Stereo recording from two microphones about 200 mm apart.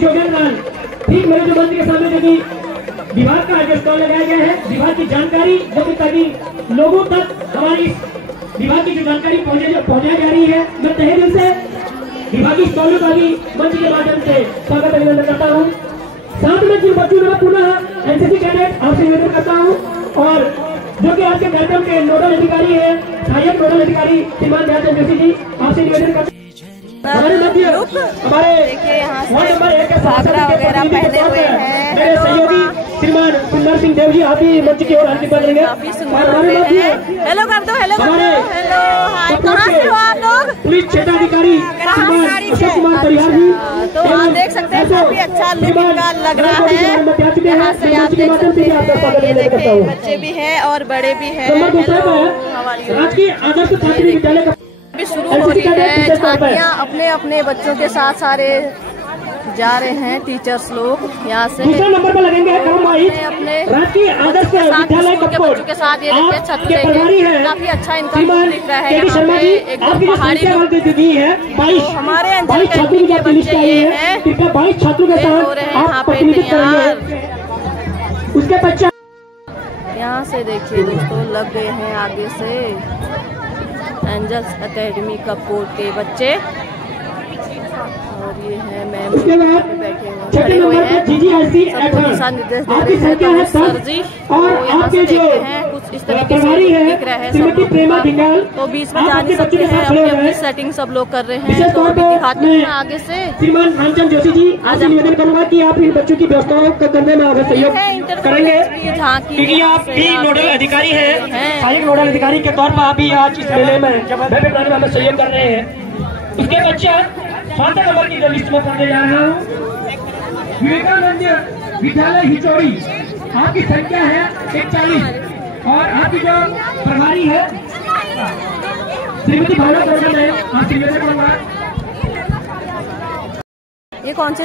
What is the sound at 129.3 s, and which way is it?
A man's voice, 50° left (ahead or behind).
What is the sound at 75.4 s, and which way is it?
Speech, centre (ahead or behind).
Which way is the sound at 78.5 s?
10° right (ahead or behind).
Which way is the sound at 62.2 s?
40° right (ahead or behind).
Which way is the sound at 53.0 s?
55° right (ahead or behind).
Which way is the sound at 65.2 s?
5° left (ahead or behind).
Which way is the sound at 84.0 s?
10° left (ahead or behind).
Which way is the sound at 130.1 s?
60° left (ahead or behind).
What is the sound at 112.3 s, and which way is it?
Speech, 15° right (ahead or behind).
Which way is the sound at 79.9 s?
10° left (ahead or behind).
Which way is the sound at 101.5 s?
5° left (ahead or behind).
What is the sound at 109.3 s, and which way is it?
Speech, 35° right (ahead or behind).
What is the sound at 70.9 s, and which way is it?
A woman's voice, 45° right (ahead or behind).